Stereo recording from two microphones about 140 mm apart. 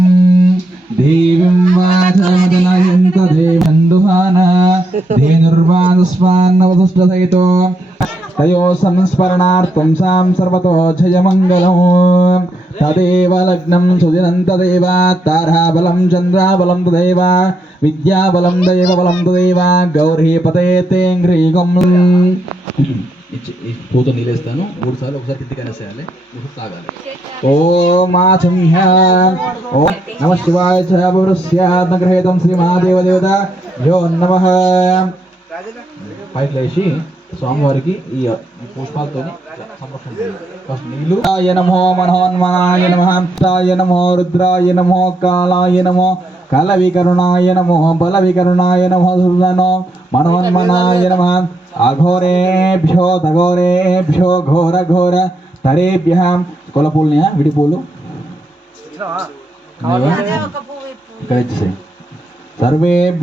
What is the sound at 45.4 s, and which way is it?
Speech, 35° left (ahead or behind).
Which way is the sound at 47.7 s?
30° left (ahead or behind).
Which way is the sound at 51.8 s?
40° left (ahead or behind).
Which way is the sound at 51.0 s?
45° left (ahead or behind).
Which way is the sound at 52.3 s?
40° left (ahead or behind).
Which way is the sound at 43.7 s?
40° left (ahead or behind).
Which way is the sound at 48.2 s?
40° left (ahead or behind).